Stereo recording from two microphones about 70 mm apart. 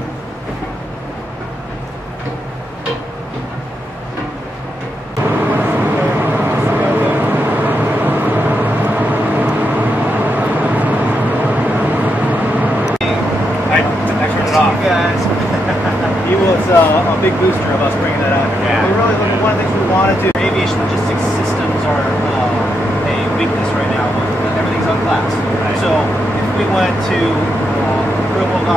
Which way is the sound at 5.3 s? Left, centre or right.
Right.